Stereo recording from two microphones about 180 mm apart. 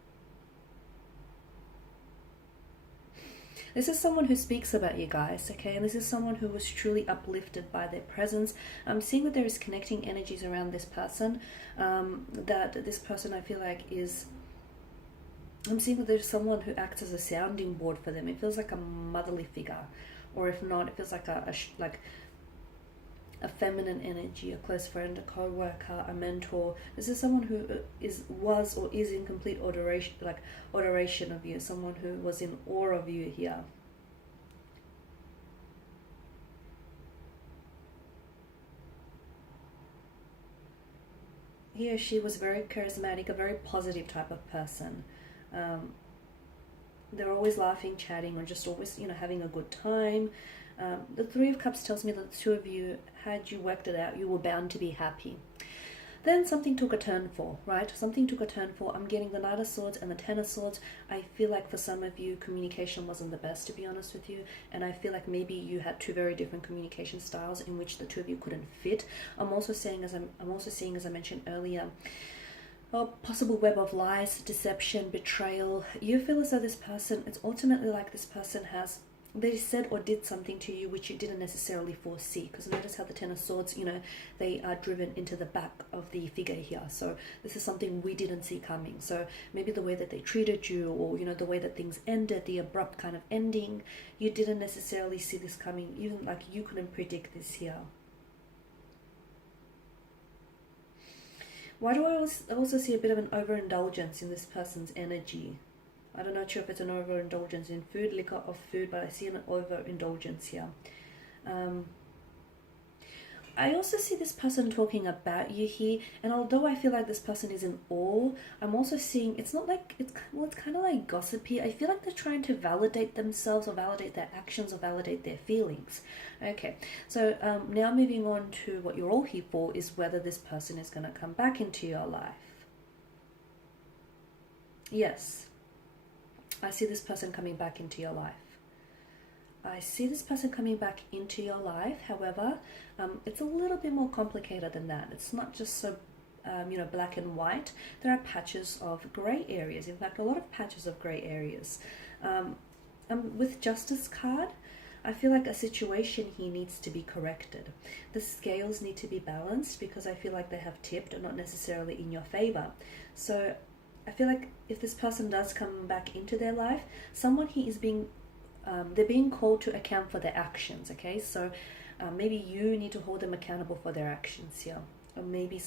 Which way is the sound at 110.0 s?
50° left (ahead or behind).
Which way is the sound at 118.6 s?
50° left (ahead or behind).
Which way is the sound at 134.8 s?
50° left (ahead or behind).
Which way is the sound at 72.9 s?
45° left (ahead or behind).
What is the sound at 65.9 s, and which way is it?
Speech, 50° left (ahead or behind).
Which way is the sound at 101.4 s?
50° left (ahead or behind).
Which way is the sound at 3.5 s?
50° left (ahead or behind).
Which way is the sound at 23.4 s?
50° left (ahead or behind).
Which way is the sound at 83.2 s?
50° left (ahead or behind).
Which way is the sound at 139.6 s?
45° left (ahead or behind).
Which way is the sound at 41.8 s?
50° left (ahead or behind).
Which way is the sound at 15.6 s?
50° left (ahead or behind).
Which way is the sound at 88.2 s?
45° left (ahead or behind).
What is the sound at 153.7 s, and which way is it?
Speech, 50° left (ahead or behind).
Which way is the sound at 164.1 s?
50° left (ahead or behind).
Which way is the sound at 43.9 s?
50° left (ahead or behind).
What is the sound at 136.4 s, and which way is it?
Speech, 50° left (ahead or behind).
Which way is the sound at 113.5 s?
45° left (ahead or behind).